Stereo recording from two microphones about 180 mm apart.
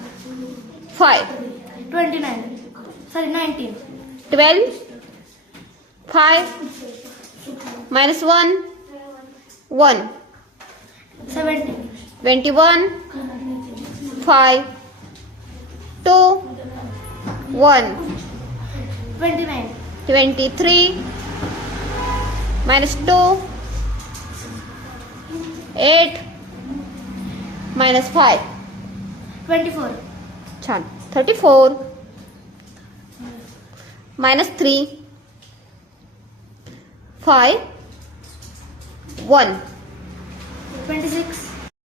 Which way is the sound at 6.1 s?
30° right (ahead or behind).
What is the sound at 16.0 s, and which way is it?
A woman's voice, 30° right (ahead or behind).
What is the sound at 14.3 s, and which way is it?
A woman's voice, 25° right (ahead or behind).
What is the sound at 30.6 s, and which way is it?
A woman's voice, 20° right (ahead or behind).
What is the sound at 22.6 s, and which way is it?
A woman's voice, 25° right (ahead or behind).